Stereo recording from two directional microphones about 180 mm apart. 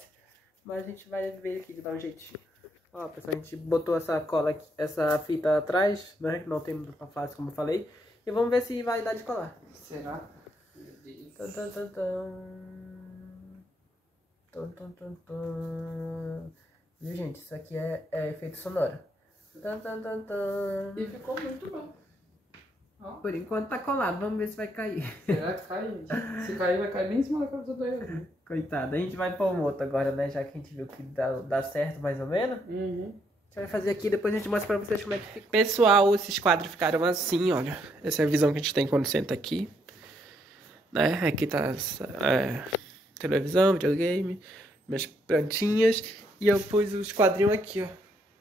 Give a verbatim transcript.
Mas a gente vai ver aqui que dá um jeitinho. Ó, pessoal, a gente botou essa cola aqui, essa fita atrás, né? Não tem muita face, como eu falei. E vamos ver se vai dar de colar. Será? Tan, tan, tan, tan. Tan, tan, tan, tan. Viu, gente? Isso aqui é, é efeito sonoro. Tan, tan, tan, tan. E ficou muito bom. Ó. Por enquanto tá colado, vamos ver se vai cair. Será que cai, gente? Se cair, vai cair bem em cima da cabeça do Evan. Coitado, a gente vai pôr um outro agora, né? Já que a gente viu que dá, dá certo mais ou menos. Uhum. A gente vai fazer aqui, depois a gente mostra pra vocês como é que fica. Pessoal, esses quadros ficaram assim, olha. Essa é a visão que a gente tem quando senta aqui. Né? Aqui tá é, televisão, videogame, minhas plantinhas. E eu pus os quadrinhos aqui, ó.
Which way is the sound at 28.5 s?
10° left (ahead or behind).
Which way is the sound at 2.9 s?
10° left (ahead or behind).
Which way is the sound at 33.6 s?
15° left (ahead or behind).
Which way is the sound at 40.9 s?
5° right (ahead or behind).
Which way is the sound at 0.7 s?
10° left (ahead or behind).